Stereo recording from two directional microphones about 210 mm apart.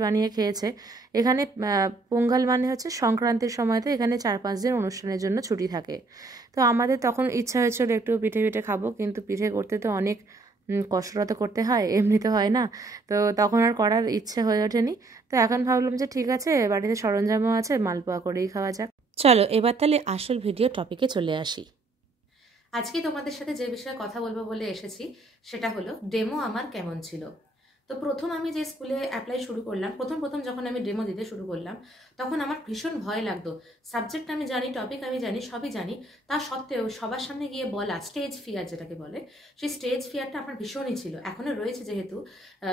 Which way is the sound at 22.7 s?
Centre (ahead or behind).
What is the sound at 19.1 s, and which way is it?
Speech, 30° right (ahead or behind).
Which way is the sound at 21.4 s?
20° right (ahead or behind).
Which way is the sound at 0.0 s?
20° right (ahead or behind).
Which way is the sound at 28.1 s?
Centre (ahead or behind).